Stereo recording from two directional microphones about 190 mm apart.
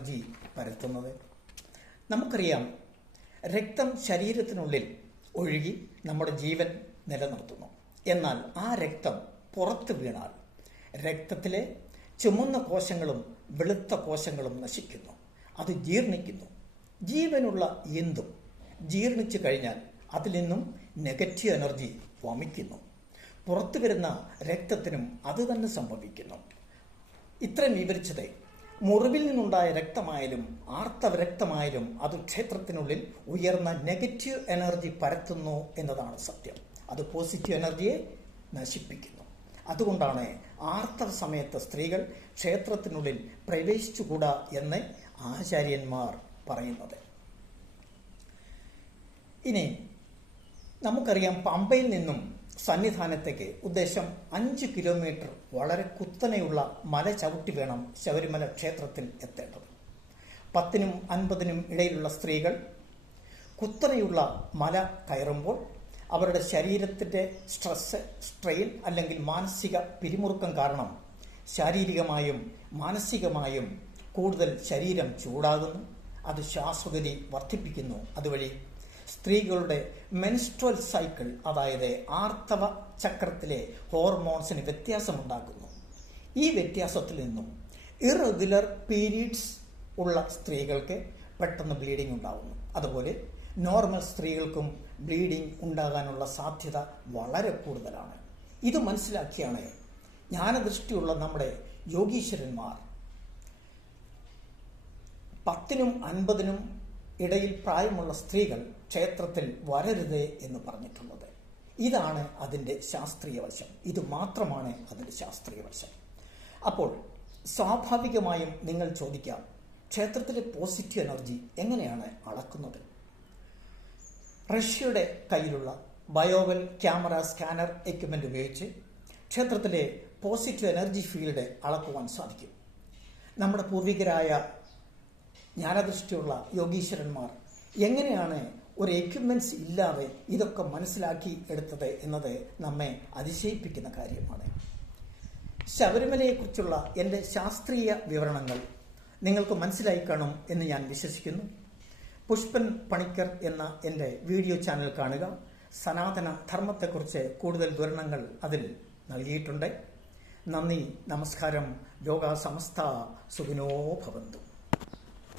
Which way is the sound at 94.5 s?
15° right (ahead or behind).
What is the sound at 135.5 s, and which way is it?
Speech, 20° right (ahead or behind).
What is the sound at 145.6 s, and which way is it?
Speech, 20° right (ahead or behind).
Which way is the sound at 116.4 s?
15° right (ahead or behind).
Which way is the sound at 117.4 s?
15° right (ahead or behind).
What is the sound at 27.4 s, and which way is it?
Speech, 15° right (ahead or behind).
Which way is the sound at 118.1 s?
20° right (ahead or behind).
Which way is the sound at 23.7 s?
15° right (ahead or behind).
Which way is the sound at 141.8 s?
15° right (ahead or behind).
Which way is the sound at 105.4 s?
15° right (ahead or behind).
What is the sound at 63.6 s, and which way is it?
Speech, 20° right (ahead or behind).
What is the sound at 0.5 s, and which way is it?
Speech, 15° right (ahead or behind).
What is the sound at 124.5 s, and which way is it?
Speech, 15° right (ahead or behind).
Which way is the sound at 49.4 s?
15° right (ahead or behind).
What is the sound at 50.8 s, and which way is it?
Speech, 15° right (ahead or behind).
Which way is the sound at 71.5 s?
15° right (ahead or behind).